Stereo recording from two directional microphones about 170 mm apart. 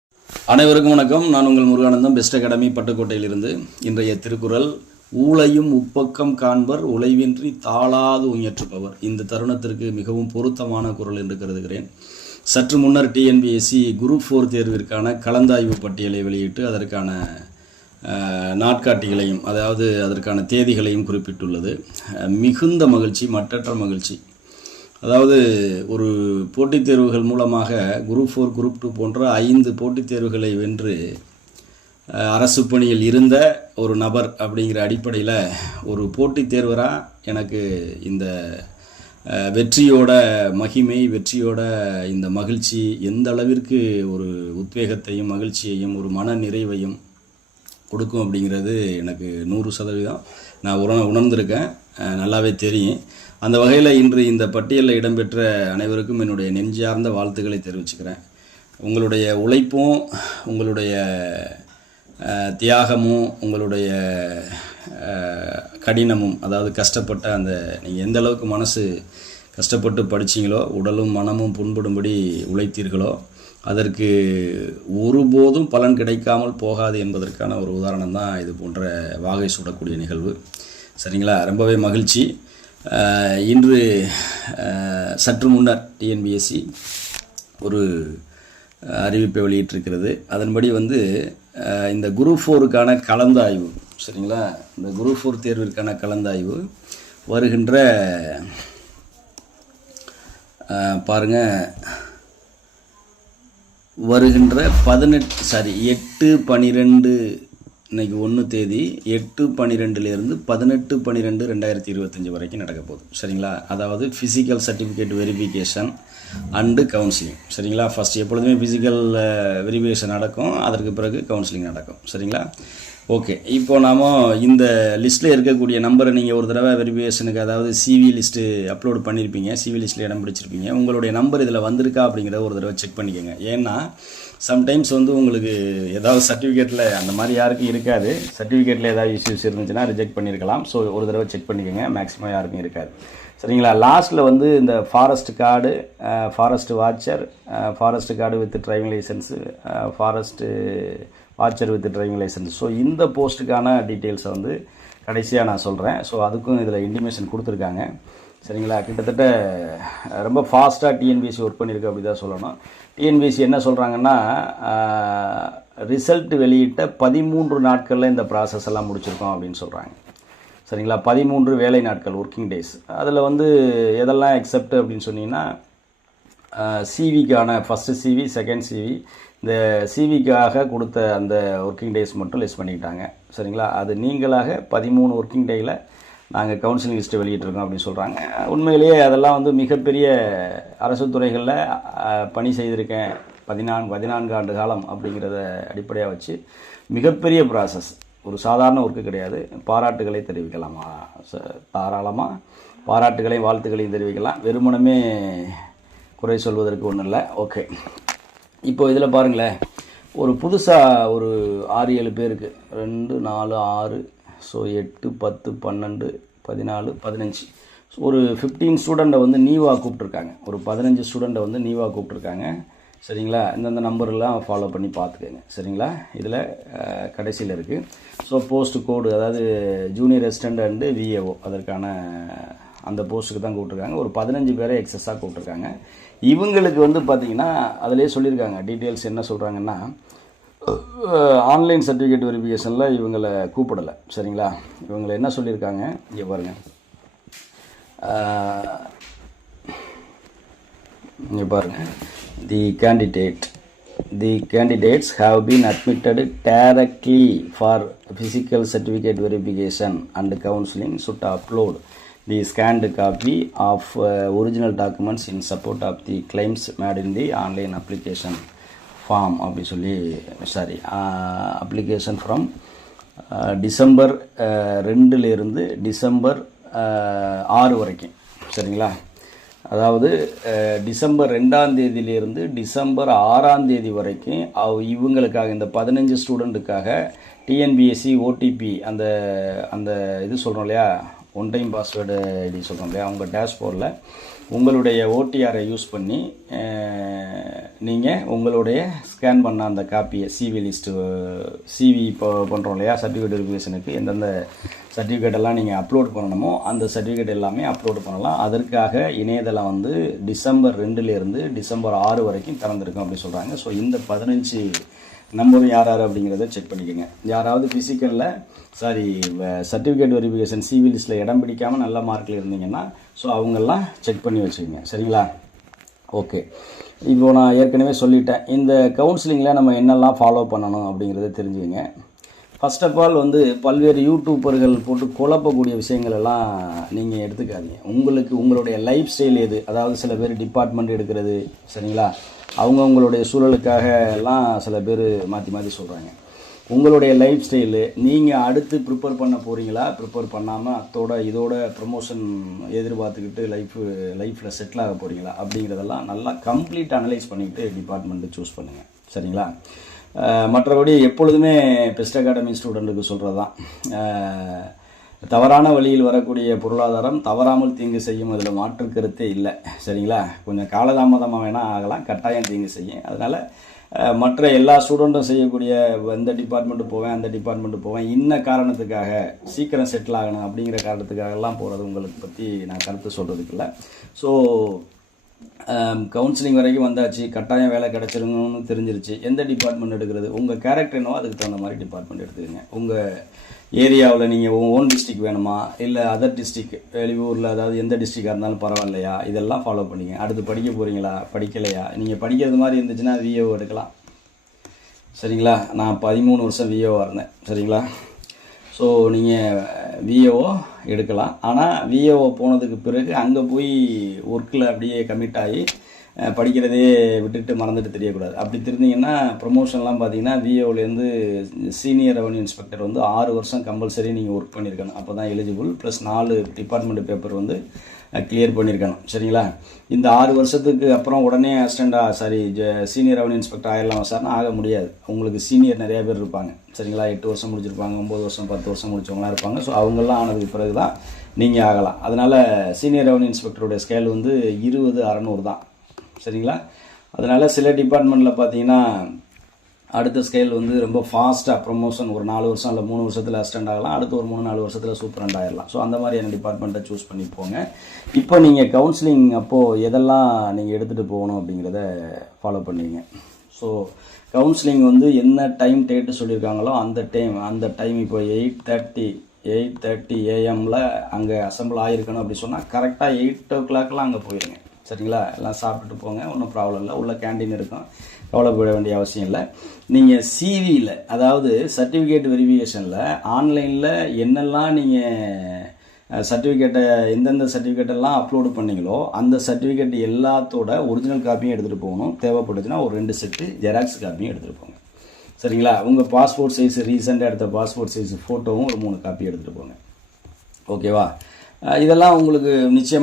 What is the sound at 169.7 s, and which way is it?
A man's voice, 20° left (ahead or behind).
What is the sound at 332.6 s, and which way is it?
A man's voice, 15° left (ahead or behind).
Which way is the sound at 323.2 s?
15° left (ahead or behind).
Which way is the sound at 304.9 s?
15° left (ahead or behind).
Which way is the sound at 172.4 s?
5° right (ahead or behind).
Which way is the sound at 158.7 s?
15° left (ahead or behind).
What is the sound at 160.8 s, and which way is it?
Speech, 15° left (ahead or behind).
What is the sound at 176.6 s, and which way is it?
A man's voice, 20° left (ahead or behind).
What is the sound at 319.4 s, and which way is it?
A man's voice, 20° left (ahead or behind).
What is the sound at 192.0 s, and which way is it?
Speech, 20° left (ahead or behind).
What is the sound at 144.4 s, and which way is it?
Speech, 20° left (ahead or behind).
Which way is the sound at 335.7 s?
25° left (ahead or behind).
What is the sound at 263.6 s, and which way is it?
Speech, 20° left (ahead or behind).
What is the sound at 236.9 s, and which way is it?
Speech, 30° left (ahead or behind).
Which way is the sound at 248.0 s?
15° left (ahead or behind).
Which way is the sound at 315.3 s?
10° left (ahead or behind).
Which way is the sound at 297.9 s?
10° left (ahead or behind).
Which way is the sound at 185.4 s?
15° left (ahead or behind).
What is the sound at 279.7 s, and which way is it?
Speech, 15° left (ahead or behind).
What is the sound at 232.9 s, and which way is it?
Speech, 15° left (ahead or behind).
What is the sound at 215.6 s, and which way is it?
Speech, 25° left (ahead or behind).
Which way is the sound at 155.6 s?
15° left (ahead or behind).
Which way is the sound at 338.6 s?
25° left (ahead or behind).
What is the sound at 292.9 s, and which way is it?
Speech, 10° left (ahead or behind).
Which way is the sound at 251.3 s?
20° left (ahead or behind).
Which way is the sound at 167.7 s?
20° left (ahead or behind).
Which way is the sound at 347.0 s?
20° left (ahead or behind).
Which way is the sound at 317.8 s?
15° left (ahead or behind).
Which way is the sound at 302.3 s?
15° left (ahead or behind).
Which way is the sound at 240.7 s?
25° left (ahead or behind).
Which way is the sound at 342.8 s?
25° left (ahead or behind).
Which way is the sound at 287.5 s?
15° left (ahead or behind).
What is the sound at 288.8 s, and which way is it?
Speech, 15° left (ahead or behind).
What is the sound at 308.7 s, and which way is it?
Speech, 15° left (ahead or behind).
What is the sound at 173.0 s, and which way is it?
A man's voice, 15° left (ahead or behind).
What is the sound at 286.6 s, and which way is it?
Speech, 10° left (ahead or behind).